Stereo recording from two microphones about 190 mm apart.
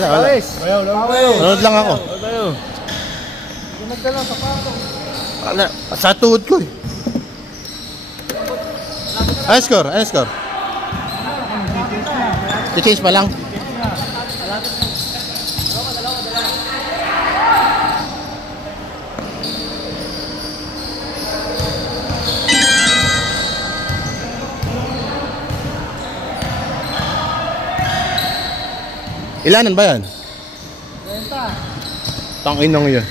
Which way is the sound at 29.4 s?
15° right (ahead or behind).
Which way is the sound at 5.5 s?
10° right (ahead or behind).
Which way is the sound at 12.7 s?
20° right (ahead or behind).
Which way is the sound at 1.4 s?
10° right (ahead or behind).